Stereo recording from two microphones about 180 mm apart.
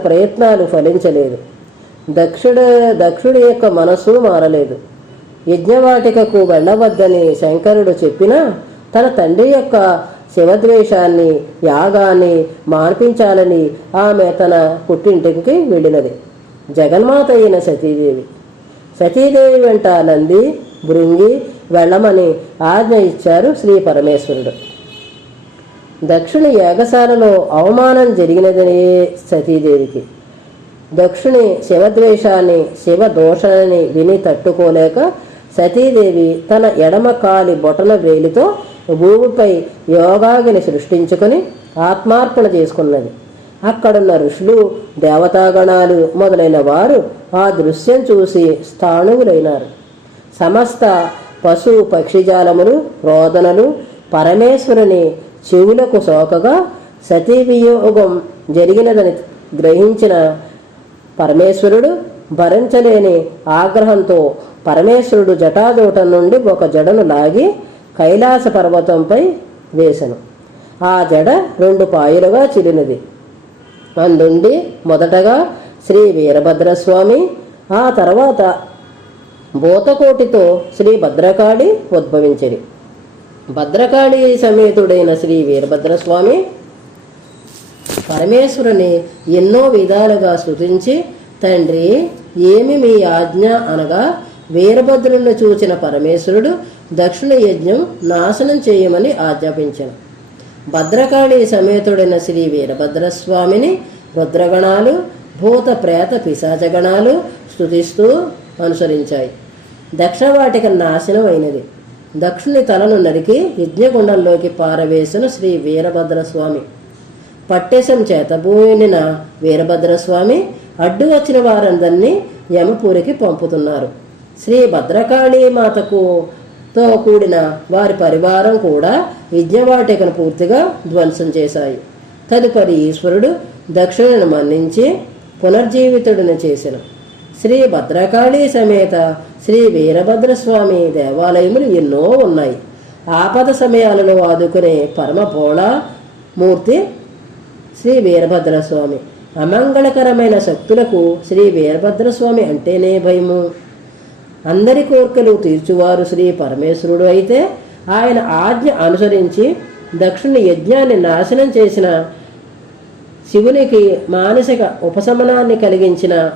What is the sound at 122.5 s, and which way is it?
Speech, 45° right (ahead or behind).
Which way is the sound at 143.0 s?
45° right (ahead or behind).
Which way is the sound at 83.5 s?
30° right (ahead or behind).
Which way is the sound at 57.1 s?
20° right (ahead or behind).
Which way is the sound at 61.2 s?
25° right (ahead or behind).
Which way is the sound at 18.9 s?
15° right (ahead or behind).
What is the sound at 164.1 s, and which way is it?
A man's voice, 40° right (ahead or behind).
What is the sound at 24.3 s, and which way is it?
Speech, 20° right (ahead or behind).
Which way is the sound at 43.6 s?
25° right (ahead or behind).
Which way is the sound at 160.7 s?
40° right (ahead or behind).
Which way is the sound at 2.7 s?
20° right (ahead or behind).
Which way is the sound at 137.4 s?
40° right (ahead or behind).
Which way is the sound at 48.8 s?
20° right (ahead or behind).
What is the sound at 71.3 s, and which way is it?
Speech, 30° right (ahead or behind).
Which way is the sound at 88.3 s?
45° right (ahead or behind).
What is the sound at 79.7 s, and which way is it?
Speech, 20° right (ahead or behind).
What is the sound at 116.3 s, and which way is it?
Speech, 55° right (ahead or behind).